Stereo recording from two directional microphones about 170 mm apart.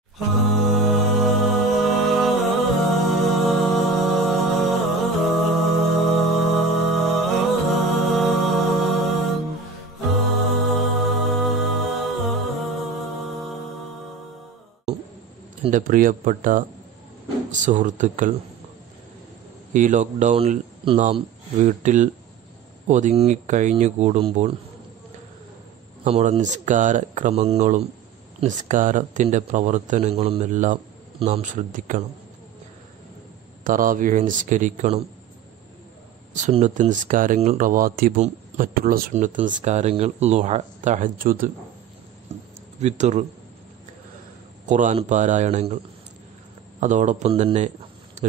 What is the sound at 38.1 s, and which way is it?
Speech, 45° right (ahead or behind).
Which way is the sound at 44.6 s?
45° right (ahead or behind).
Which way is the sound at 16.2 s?
50° right (ahead or behind).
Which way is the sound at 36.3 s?
40° right (ahead or behind).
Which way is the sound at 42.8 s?
45° right (ahead or behind).